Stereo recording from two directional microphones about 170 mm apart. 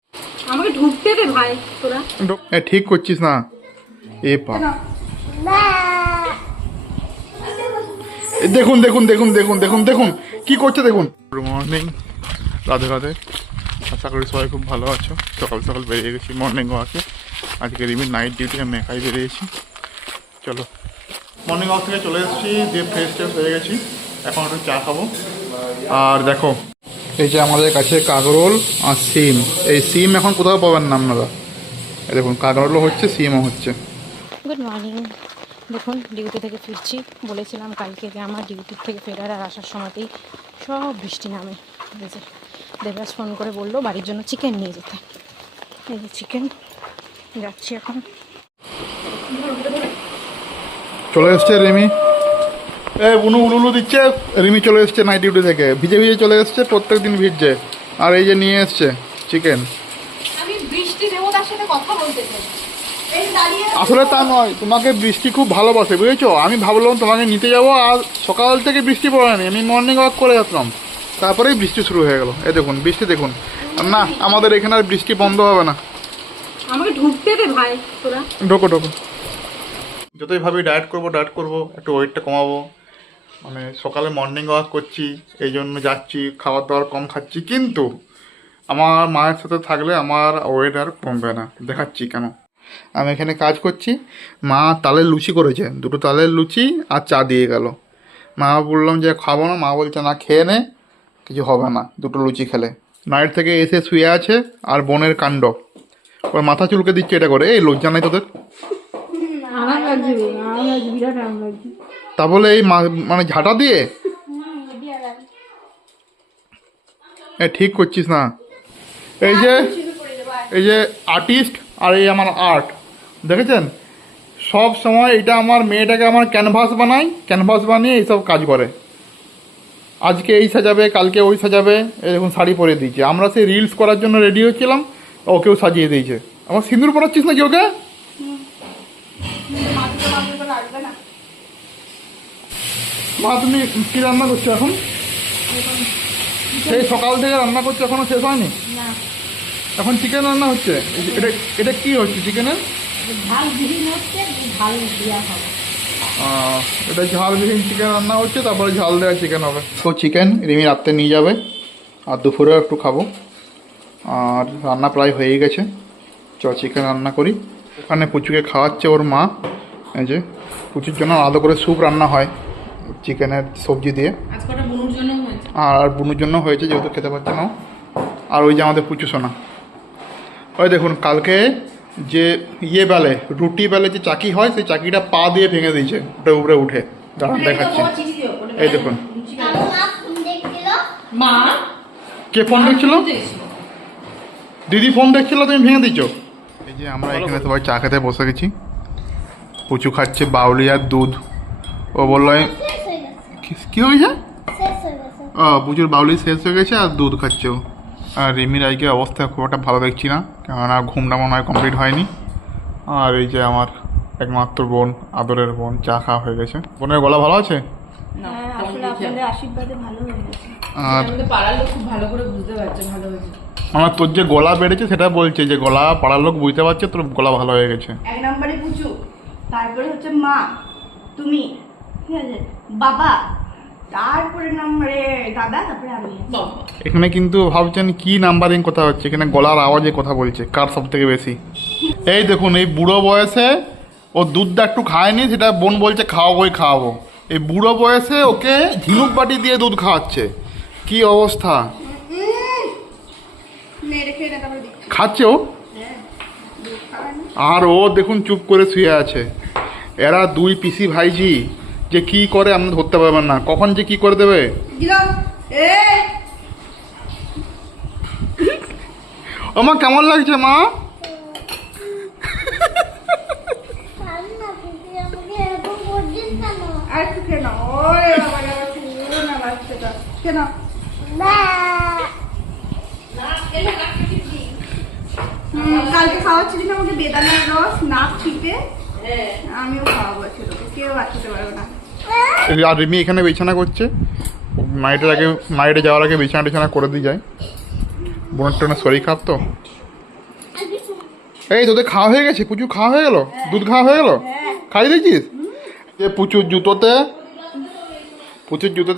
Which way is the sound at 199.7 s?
10° left (ahead or behind).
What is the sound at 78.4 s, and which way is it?
Speech, 5° left (ahead or behind).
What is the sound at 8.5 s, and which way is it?
A man's voice, centre (ahead or behind).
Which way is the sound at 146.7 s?
5° right (ahead or behind).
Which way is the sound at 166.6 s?
10° left (ahead or behind).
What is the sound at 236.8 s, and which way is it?
A man's voice, 5° left (ahead or behind).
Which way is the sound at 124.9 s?
5° left (ahead or behind).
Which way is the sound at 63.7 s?
10° left (ahead or behind).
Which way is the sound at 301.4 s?
5° left (ahead or behind).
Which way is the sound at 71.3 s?
10° left (ahead or behind).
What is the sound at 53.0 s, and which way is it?
Speech, 5° right (ahead or behind).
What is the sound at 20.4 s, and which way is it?
Speech, 5° right (ahead or behind).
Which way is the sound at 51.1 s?
10° left (ahead or behind).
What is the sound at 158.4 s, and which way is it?
Speech, 20° right (ahead or behind).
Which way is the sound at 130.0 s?
Centre (ahead or behind).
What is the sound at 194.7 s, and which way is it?
A man's voice, 5° left (ahead or behind).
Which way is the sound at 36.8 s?
5° right (ahead or behind).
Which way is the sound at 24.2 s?
5° right (ahead or behind).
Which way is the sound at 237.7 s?
5° left (ahead or behind).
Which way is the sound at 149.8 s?
Centre (ahead or behind).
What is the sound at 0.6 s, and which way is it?
A man's voice, 10° left (ahead or behind).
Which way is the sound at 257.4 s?
5° left (ahead or behind).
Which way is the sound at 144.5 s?
30° right (ahead or behind).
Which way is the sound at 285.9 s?
15° left (ahead or behind).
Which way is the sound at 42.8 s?
Centre (ahead or behind).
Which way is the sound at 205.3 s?
20° left (ahead or behind).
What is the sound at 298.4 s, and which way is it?
Speech, centre (ahead or behind).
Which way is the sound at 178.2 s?
Centre (ahead or behind).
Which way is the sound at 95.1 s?
Centre (ahead or behind).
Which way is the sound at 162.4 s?
5° left (ahead or behind).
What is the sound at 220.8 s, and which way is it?
Speech, 25° left (ahead or behind).